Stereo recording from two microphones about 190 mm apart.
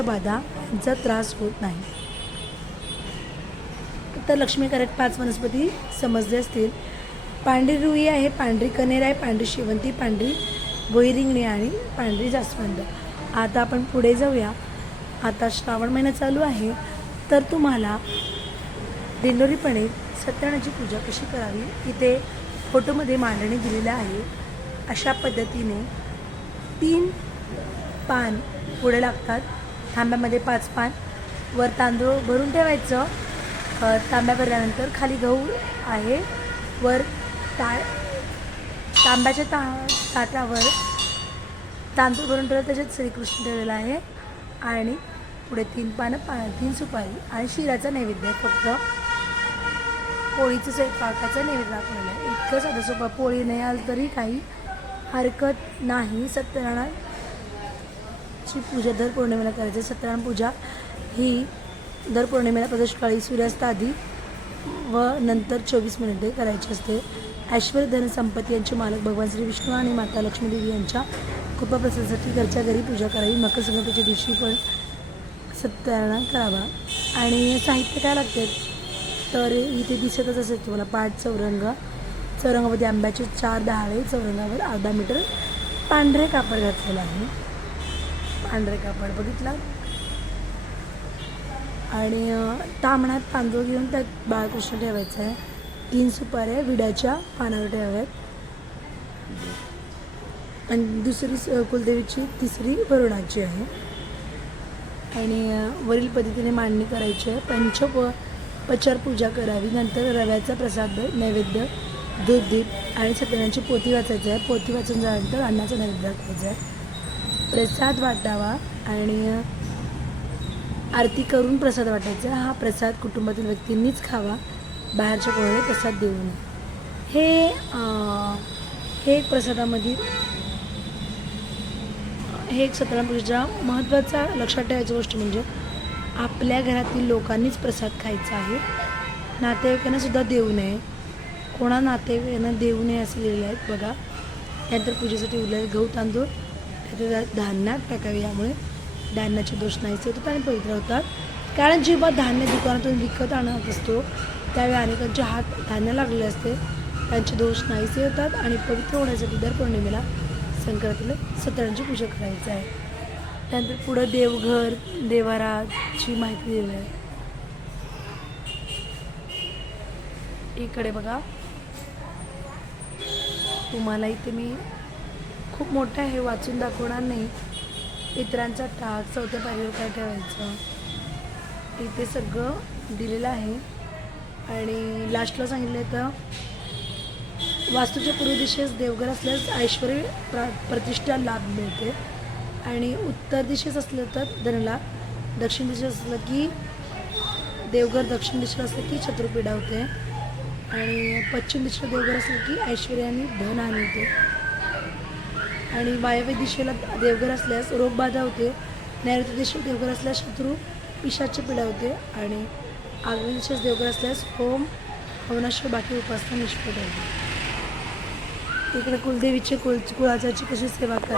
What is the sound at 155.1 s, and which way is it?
Speech, centre (ahead or behind).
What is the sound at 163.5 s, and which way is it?
Speech, 10° left (ahead or behind).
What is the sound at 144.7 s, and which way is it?
Speech, centre (ahead or behind).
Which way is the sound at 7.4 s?
Centre (ahead or behind).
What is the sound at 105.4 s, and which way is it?
A woman's voice, 25° right (ahead or behind).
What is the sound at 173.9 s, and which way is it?
Speech, centre (ahead or behind).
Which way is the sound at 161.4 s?
Centre (ahead or behind).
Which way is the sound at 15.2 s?
Centre (ahead or behind).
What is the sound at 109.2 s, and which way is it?
A woman's voice, 20° right (ahead or behind).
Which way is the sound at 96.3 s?
20° right (ahead or behind).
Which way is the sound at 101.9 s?
20° right (ahead or behind).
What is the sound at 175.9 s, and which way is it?
Speech, centre (ahead or behind).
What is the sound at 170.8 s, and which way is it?
Speech, centre (ahead or behind).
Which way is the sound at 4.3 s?
5° left (ahead or behind).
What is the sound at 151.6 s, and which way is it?
Speech, centre (ahead or behind).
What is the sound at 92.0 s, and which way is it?
A woman's voice, 20° right (ahead or behind).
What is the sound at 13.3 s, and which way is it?
Speech, 10° right (ahead or behind).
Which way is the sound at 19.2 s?
15° right (ahead or behind).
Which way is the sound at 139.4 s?
Centre (ahead or behind).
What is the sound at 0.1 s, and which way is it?
A woman's voice, centre (ahead or behind).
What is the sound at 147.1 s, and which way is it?
Speech, centre (ahead or behind).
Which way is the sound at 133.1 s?
Centre (ahead or behind).